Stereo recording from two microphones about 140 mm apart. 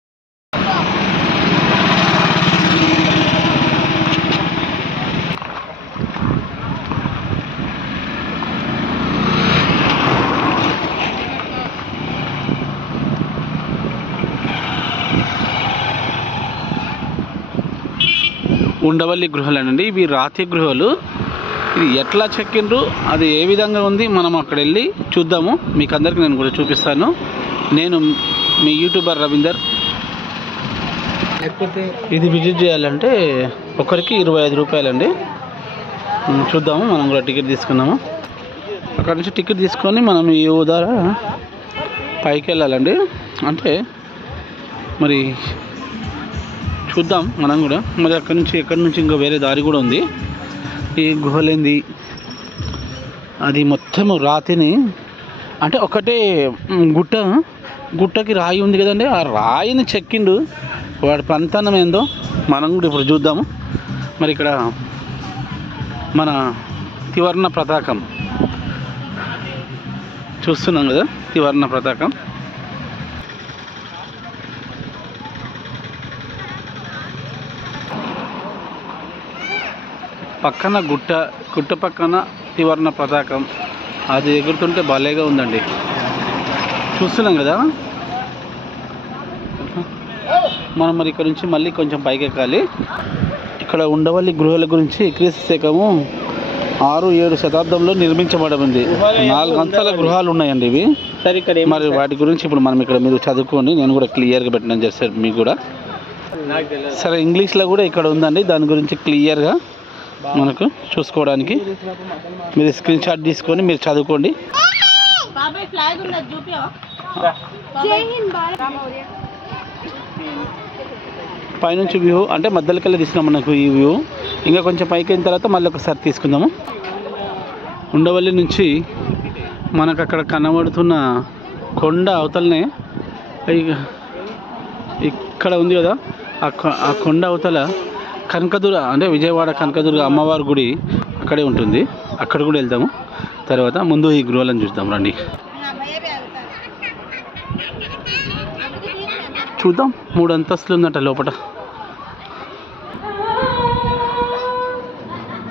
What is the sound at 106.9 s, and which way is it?
Speech, centre (ahead or behind).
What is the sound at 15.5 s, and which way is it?
Vehicle, 45° left (ahead or behind).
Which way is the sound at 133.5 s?
Centre (ahead or behind).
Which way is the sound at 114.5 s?
30° right (ahead or behind).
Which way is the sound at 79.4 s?
50° right (ahead or behind).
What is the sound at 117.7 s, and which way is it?
A woman's voice, 30° left (ahead or behind).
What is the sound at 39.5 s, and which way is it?
Speech, 25° right (ahead or behind).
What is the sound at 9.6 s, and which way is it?
Vehicle, 90° right.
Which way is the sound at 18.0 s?
40° right (ahead or behind).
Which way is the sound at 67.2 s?
10° right (ahead or behind).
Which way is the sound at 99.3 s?
10° right (ahead or behind).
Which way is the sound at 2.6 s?
40° left (ahead or behind).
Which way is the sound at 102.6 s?
15° right (ahead or behind).